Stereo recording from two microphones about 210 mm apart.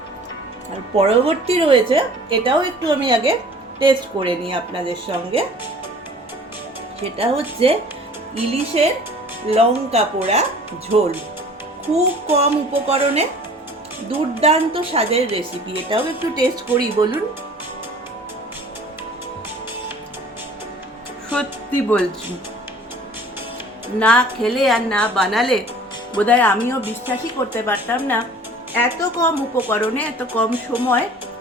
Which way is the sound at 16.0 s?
10° right (ahead or behind).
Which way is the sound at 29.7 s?
5° left (ahead or behind).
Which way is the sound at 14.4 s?
30° right (ahead or behind).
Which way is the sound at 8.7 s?
30° right (ahead or behind).